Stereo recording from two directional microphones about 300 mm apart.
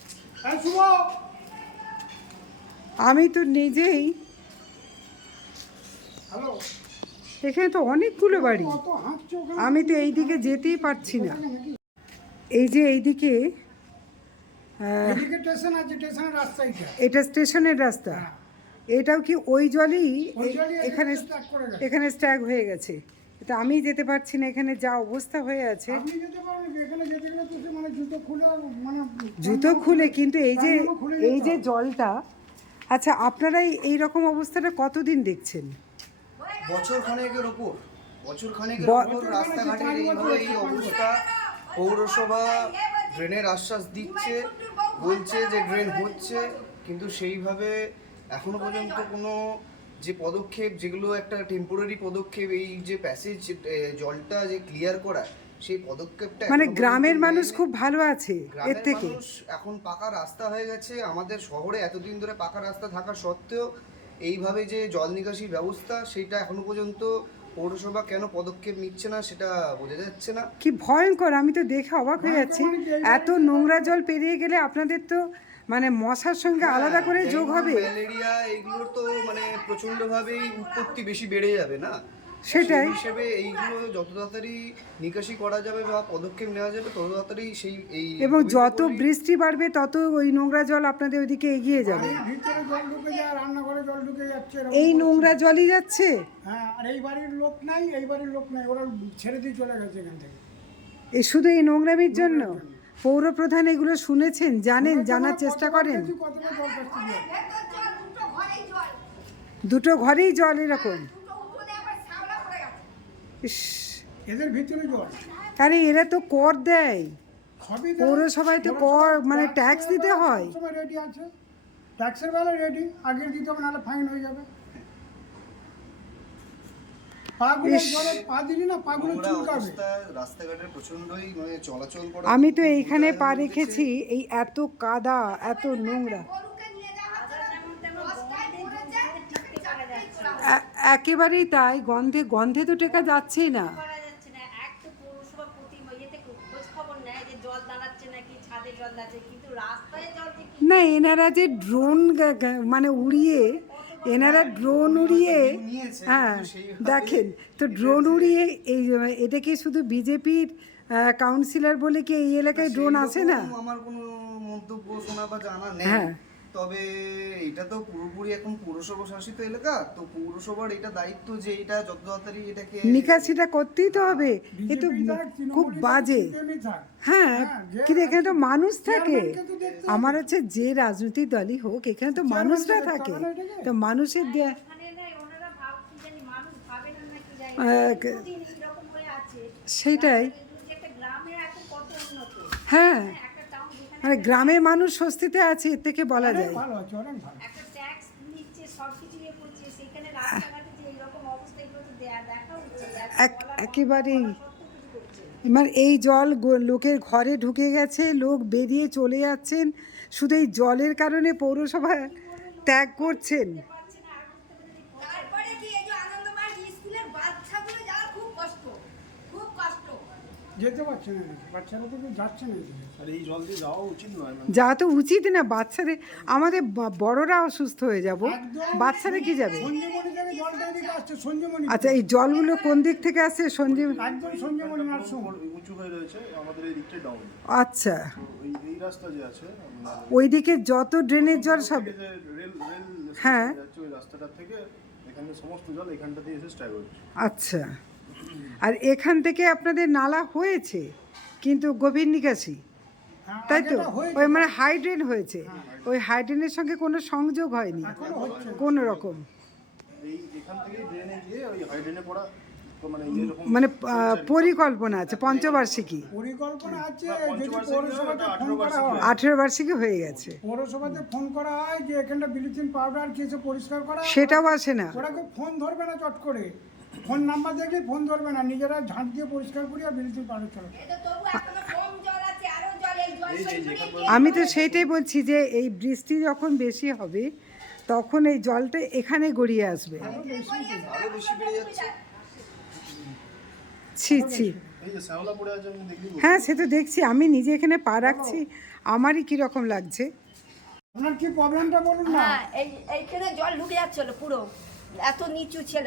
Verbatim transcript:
আমি তো নিজেই এখানে তো অনেকগুলো বাড়ি, আমি তো এই দিকে যেতেই পারছি না। এই যে এইদিকে এটা স্টেশনের রাস্তা, এটাও কি ওই জলই এখানে এখানে স্ট্যাগ হয়ে গেছে? এটা আমি যেতে পারছি না, এখানে যা অবস্থা হয়ে আছে। জুতো খুলে কিন্তু এই যে এই যে জলটা, আচ্ছা আপনারা এই রকম অবস্থাটা কতদিন দেখছেন? বছর খানেকের উপর, বছর খানেকের উপর রাস্তাঘাটের এইভাবে এই অবস্থা। পৌরসভা ড্রেনের আশ্বাস দিচ্ছে, বলছে যে ড্রেন হচ্ছে, কিন্তু সেইভাবে এখনো পর্যন্ত কোনো যে পদক্ষেপ, যেগুলো একটা টেম্পোরারি পদক্ষেপ, এই যে প্যাসেজ জলটা যে ক্লিয়ার করা, সেই পদক্ষেপটা মানে গ্রামের মানুষ খুব ভালো আছে এর থেকে। এখন পাকা রাস্তা হয়ে গেছে, আমাদের শহরে এতদিন ধরে পাকা রাস্তা থাকা সত্ত্বেও এইভাবে যে জল নিকাশির ব্যবস্থা, সেটা এখনো পর্যন্ত পৌরসভা কেন পদক্ষেপ নিচ্ছে না সেটা বোঝা যাচ্ছে না। কি ভয়ঙ্কর, আমি তো দেখে অবাক হয়ে যাচ্ছি। এত নোংরা জল পেরিয়ে গেলে আপনাদের তো মানে মশার সঙ্গে আলাদা করে যোগ হবে, ম্যালেরিয়া এইগুলোর তো মানে প্রচণ্ডভাবেই উৎপত্তি বেশি বেড়ে যাবে না? সেটাই হিসেবে এইগুলো যত তাড়াতাড়ি নিকাশি করা যাবে বা পদক্ষেপ নেওয়া যাবে তত তাড়াতাড়ি সেই এই, এবং যত বৃষ্টি বাড়বে তত ওই নোংরা জল আপনাদের ওইদিকে এগিয়ে যাবে। ভিতরে জল ঢুকে যায়, রান্নাঘরে জল ঢুকে যাচ্ছে, এই নোংরা জলই যাচ্ছে। হ্যাঁ, আর এই বাড়ির লোক নাই, এই বাড়ির লোক নাই, ওরা ছেড়ে দিয়ে চলে গেছে এখান থেকে। এই শুধু এই নোংরামির জন্য পৌর প্রধান এগুলো শুনেছেন, জানেন, জানার চেষ্টা করেন? দুটো ঘরেই জল এরকম। এদের ভিতরে জল, আরে এরা তো কর দেয়, পৌরসভায় তো কর মানে ট্যাক্স দিতে হয়। রেডি আছে, ট্যাক্সের বেলা রেডি, আগে দিতে হবে নাহলে ফাইন হয়ে যাবে। আমি তো এইখানে পা রেখেছি, এই এত কাদা, এত নোংরা, একেবারেই তাই। গন্ধে গন্ধে তো টেকা যাচ্ছেই না। না, এনারা যে ড্রোন মানে উড়িয়ে, এনারা ড্রোন উড়িয়ে, হ্যাঁ দেখেন তো, ড্রোন উড়িয়ে এই এটা কি শুধু বিজেপির কাউন্সিলর বলে কি এই এলাকায় ড্রোন আসে না? মন্তব্য শোনা বা জানা নেই, তবে এটা তো পুরোপুরি এখন পৌরসভা শাসিত এলাকা, তো পৌরসভার এটা দায়িত্ব যে এটা যত তাড়াতাড়ি এটাকে নিকাশিটা করতেই তো হবে। এ তো খুব বাজে। হ্যাঁ, কিন্তু এখানে তো মানুষ থাকে। আমার হচ্ছে যে রাজনৈতিক দলই হোক, এখানে তো মানুষরা থাকে, তো মানুষের সেইটাই। হ্যাঁ, মানে গ্রামের মানুষ স্বস্তিতে আছে, এর থেকে বলা যায়। একেবারেই মানে এই জল লোকের ঘরে ঢুকে গেছে, লোক বেরিয়ে চলে যাচ্ছেন শুধু এই জলের কারণে পৌরসভা ত্যাগ করছেন। যাওয়া তো উচিত না বাচ্চাদের। আমাদের বড়রা অসুস্থ হয়ে যাব, বাচ্চারা কি যাবে? আচ্ছা, এই জলগুলো কোন দিক থেকে আসছে? সঞ্জীব আচ্ছা, ওইদিকে যত ড্রেনের জল সব, হ্যাঁ আচ্ছা। আর এখান থেকে আপনাদের নালা হয়েছে কিন্তু গভীর নিকাশি, তাই তো? ওই মানে হাইড্রেন হয়েছে, ওই হাইড্রেনের সঙ্গে কোনো সংযোগ হয়নি কোনো রকম, মানে পরিকল্পনা আছে পঞ্চবার্ষিকী, পরিকল্পনা আছে আঠেরো বার্ষিকী হয়ে গেছে। পৌরসভাতে ফোন করা হয় যে এখানটা ব্লিচিং পাউডার কিছু পরিষ্কার করা, সেটাও আসে না। ওরা ফোন ধরবে না, চট করে ফোন নাম্বার দেখলে ফোন ধরবে না, নিজেরা ঝাঁট দিয়ে পরিষ্কার করি আর ব্লিচিং পাউডার চলে। আমি তো সেইটাই বলছি যে এই বৃষ্টি যখন বেশি হবে তখন এই জলটা এখানে গড়িয়ে আসবে। ছি ছি, হ্যাঁ সে তো দেখছি, আমি নিজে এখানে পা রাখছি, আমারই কিরকম লাগছে। আপনার কি প্রবলেমটা বলুন না। এইখানে জল ঢুকে যাচ্ছিল পুরো, এত নিচু ছিল।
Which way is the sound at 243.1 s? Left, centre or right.
Centre.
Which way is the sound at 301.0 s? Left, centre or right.
Right.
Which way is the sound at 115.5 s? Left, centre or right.
Centre.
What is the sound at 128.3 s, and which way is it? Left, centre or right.
A man's voice, centre.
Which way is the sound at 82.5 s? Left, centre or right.
Centre.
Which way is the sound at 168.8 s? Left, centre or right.
Centre.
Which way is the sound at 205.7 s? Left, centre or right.
Centre.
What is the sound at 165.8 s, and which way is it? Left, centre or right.
A woman's voice, centre.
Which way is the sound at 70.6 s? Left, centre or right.
Centre.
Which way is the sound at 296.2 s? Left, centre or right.
Centre.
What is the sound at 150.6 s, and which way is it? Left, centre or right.
A woman's voice, centre.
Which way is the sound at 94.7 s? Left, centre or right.
Centre.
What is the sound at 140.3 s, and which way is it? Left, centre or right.
A woman's voice, centre.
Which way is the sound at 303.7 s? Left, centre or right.
Centre.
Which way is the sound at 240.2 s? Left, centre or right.
Centre.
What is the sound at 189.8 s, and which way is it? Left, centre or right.
Speech, centre.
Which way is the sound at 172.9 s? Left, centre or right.
Centre.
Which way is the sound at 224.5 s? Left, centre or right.
Centre.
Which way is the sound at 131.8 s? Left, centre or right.
Centre.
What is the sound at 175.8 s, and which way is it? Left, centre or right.
A woman's voice, centre.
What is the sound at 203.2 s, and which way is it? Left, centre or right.
Speech, centre.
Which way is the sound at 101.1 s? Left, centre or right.
Centre.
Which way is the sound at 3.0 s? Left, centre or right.
Centre.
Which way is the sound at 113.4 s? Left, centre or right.
Centre.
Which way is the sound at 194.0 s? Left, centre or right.
Centre.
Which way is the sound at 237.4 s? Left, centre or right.
Centre.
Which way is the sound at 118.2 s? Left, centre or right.
Centre.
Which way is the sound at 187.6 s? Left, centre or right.
Centre.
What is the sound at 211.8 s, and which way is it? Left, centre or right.
A woman's voice, centre.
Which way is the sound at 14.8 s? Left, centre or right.
Centre.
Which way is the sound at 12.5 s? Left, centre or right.
Centre.